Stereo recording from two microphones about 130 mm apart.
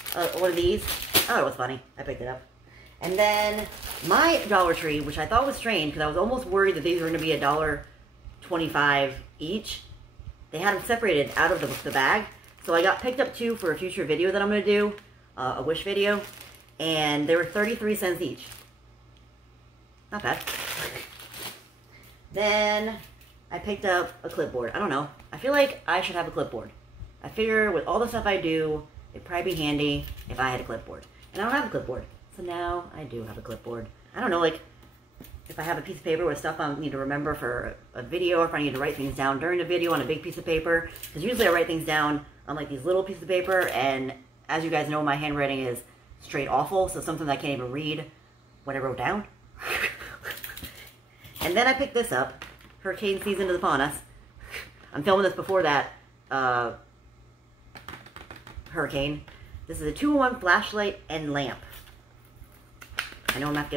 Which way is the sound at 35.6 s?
10° right (ahead or behind).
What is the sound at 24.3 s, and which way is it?
Speech, 5° right (ahead or behind).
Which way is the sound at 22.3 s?
45° right (ahead or behind).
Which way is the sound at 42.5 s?
10° right (ahead or behind).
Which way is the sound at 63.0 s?
10° right (ahead or behind).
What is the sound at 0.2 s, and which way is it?
Speech, 10° right (ahead or behind).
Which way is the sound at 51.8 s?
30° right (ahead or behind).